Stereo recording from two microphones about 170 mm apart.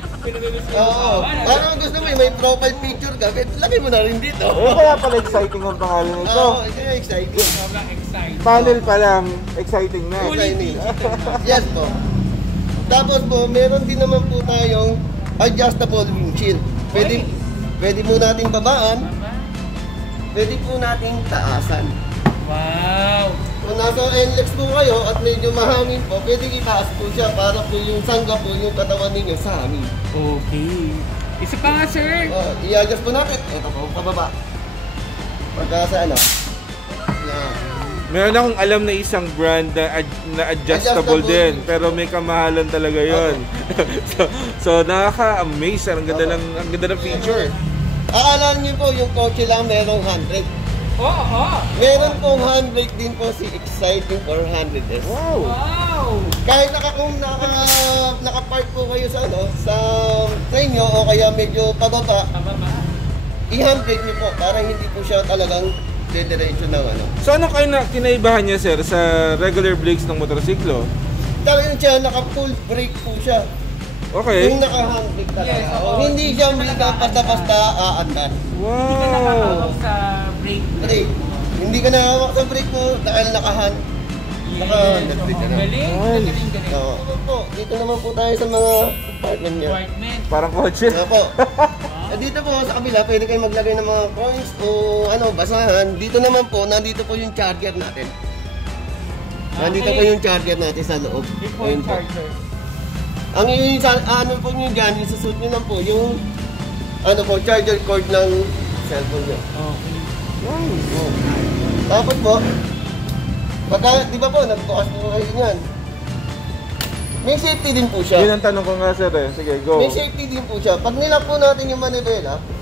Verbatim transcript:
Oo. Ano gusto mo, may profile picture ka, lagay mo na rin dito. Eh, kaya pala exciting ang pangalan nito. Oo, kaya exciting. Sobrang exciting. Panel pa lang, exciting na. Exciting. Yes po. Tapos po, meron din naman po tayong adjustable windshield. Pwede, pwede po natin babaan. Pwede po natin taasan. Wow! Kung nasa N L E X po kayo at medyo mahangin po, pwede itaas po siya para po yung sangga po yung katawan ninyo sa hangin. Okay. Isa pa nga, sir. Oh, i-adjust po natin. Ito po, pababa. Pagka sa ano. Yan. Meron akong alam na isang brand na, ad na adjustable, adjustable din, pero may kamahalan talaga yon. so, so nakaka-amaze. Ang ganda ng, ang ganda ng feature. Akala niyo po yung kotse lang merong handbrake. Oo, oh, oh. Meron pong handbrake din po si Exciting four hundred S. Wow! Wow! Kahit naka, kung naka, naka-park po kayo sa, ano, sa train nyo o kaya medyo pababa, i-handbrake nyo po para hindi po siya talagang dediretso ng ano. So ano kayo na kinaibahan niya, sir, sa regular brakes ng motorsiklo? Talagang siya, naka-full brake po siya. Okay. Yung naka-handbrake talaga. Yes, oh, hindi siya basta-basta aandan. Wow! Hindi ka nakahawak sa brake. Brake. Hindi ka nakahawak sa brake mo dahil naka-hand. Naka-handbrake ka na. Galing, galing, galing. Oo po. Dito naman po tayo sa mga apartment niya. Apartment. Parang kotse. Oo po. Dito po sa kabila, pwede kayo maglagay ng mga coins o ano, basahan. Dito naman po, nandito po yung charger natin. Nandito po yung charger natin sa loob. Ito yung charger. Ang yung ano po nyo dyan, isusut nyo lang po yung ano po, charger cord ng cellphone nyo. Okay. Nice. Oh. Tapos po, pagka, di ba po, nagbukas po kayo yan. May safety din po siya. Yun ang tanong ko nga, sir eh. Sige, go. May safety din po siya. Pag nilak po natin yung manibela,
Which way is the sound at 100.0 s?
65° right (ahead or behind).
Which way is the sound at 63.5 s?
45° right (ahead or behind).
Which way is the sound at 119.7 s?
30° right (ahead or behind).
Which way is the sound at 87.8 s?
35° right (ahead or behind).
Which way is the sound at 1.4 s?
60° right (ahead or behind).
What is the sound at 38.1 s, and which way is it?
Speech, 5° right (ahead or behind).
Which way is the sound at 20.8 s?
15° left (ahead or behind).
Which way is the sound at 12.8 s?
55° right (ahead or behind).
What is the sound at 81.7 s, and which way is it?
Speech, 45° right (ahead or behind).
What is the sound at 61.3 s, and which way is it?
A man's voice, 45° right (ahead or behind).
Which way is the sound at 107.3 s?
5° right (ahead or behind).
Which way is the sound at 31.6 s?
70° left (ahead or behind).